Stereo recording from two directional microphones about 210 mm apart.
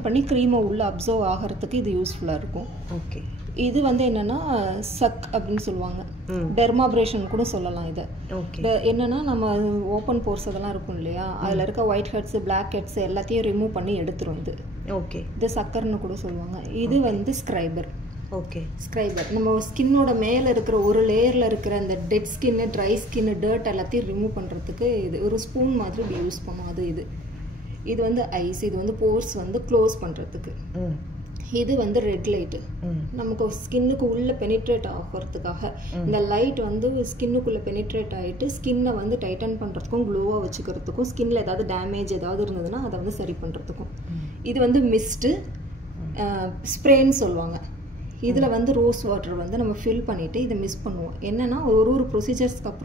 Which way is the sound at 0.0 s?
30° right (ahead or behind).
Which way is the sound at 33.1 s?
40° right (ahead or behind).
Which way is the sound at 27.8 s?
40° right (ahead or behind).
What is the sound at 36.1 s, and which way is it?
A woman's voice, 40° right (ahead or behind).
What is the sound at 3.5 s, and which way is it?
A woman's voice, 30° right (ahead or behind).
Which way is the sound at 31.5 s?
40° right (ahead or behind).